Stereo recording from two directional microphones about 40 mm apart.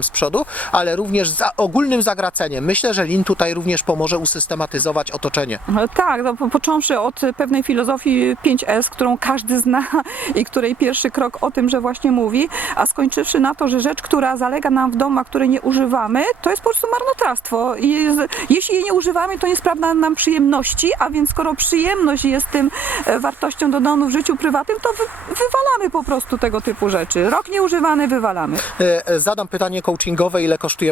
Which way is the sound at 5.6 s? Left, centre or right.
Right.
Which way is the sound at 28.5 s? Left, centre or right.
Left.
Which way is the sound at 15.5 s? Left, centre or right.
Right.